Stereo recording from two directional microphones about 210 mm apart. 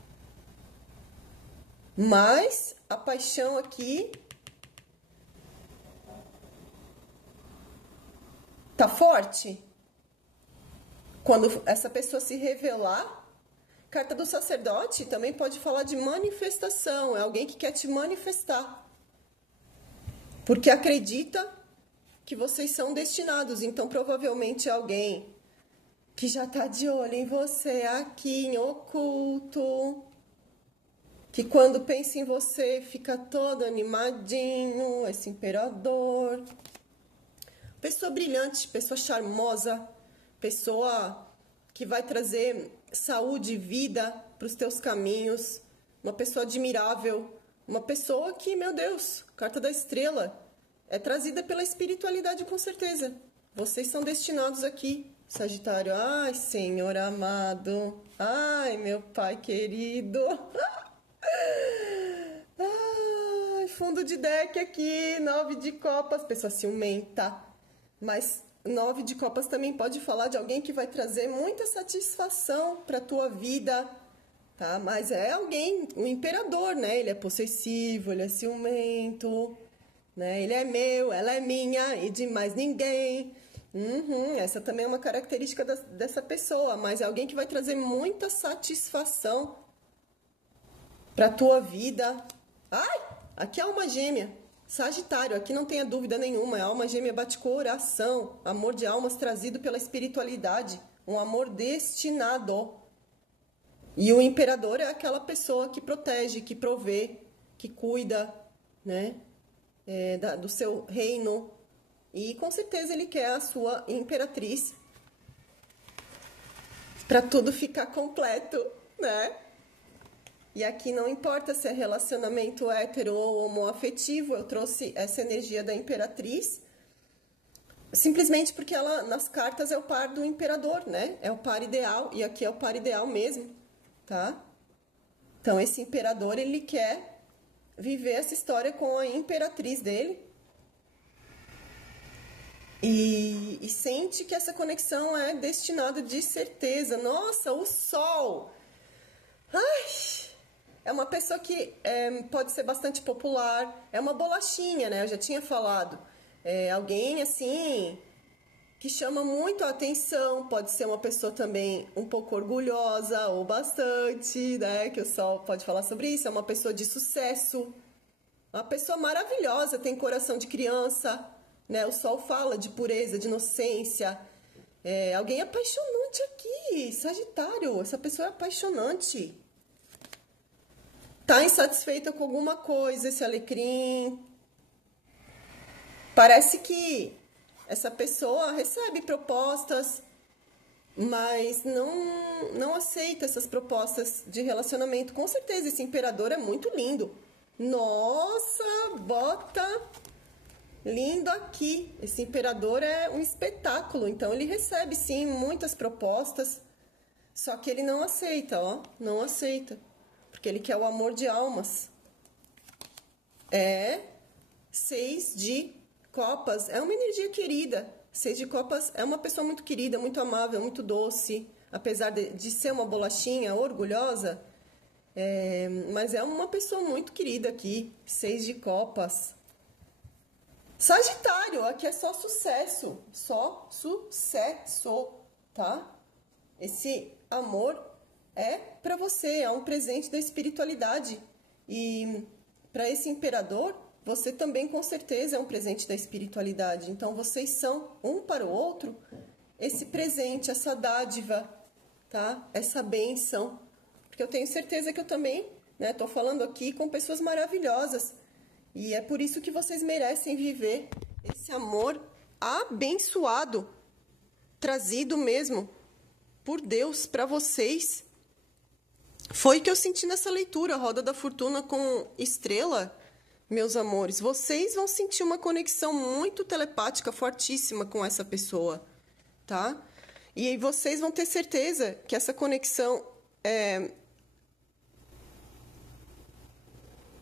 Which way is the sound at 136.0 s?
45° right (ahead or behind).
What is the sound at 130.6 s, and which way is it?
Speech, 45° right (ahead or behind).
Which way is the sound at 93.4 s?
40° right (ahead or behind).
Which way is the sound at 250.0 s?
45° right (ahead or behind).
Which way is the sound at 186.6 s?
45° right (ahead or behind).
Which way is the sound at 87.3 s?
45° right (ahead or behind).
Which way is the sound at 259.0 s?
45° right (ahead or behind).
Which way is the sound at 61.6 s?
90° right.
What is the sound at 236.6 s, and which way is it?
A woman's voice, 45° right (ahead or behind).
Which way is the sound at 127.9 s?
40° right (ahead or behind).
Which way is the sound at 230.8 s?
45° right (ahead or behind).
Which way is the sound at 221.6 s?
45° right (ahead or behind).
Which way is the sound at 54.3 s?
45° right (ahead or behind).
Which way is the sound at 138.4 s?
45° right (ahead or behind).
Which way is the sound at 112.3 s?
45° right (ahead or behind).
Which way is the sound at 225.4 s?
45° right (ahead or behind).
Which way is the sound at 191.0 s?
45° right (ahead or behind).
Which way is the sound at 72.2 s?
45° right (ahead or behind).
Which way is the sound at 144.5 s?
45° right (ahead or behind).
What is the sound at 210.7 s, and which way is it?
A woman's voice, 45° right (ahead or behind).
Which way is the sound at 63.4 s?
45° right (ahead or behind).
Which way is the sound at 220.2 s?
45° right (ahead or behind).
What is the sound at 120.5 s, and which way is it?
Speech, 45° right (ahead or behind).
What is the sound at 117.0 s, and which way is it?
A woman's voice, 45° right (ahead or behind).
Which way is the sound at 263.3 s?
Centre (ahead or behind).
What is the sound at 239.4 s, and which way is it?
A woman's voice, 45° right (ahead or behind).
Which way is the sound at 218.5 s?
45° right (ahead or behind).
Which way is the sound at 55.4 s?
40° right (ahead or behind).